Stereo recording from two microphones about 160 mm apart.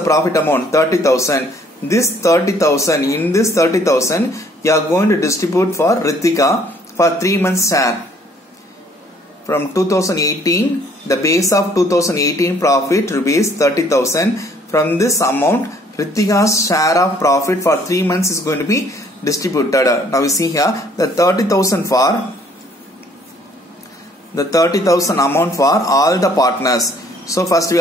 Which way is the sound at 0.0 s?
20° left (ahead or behind).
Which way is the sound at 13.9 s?
20° left (ahead or behind).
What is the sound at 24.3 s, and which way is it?
Speech, 20° left (ahead or behind).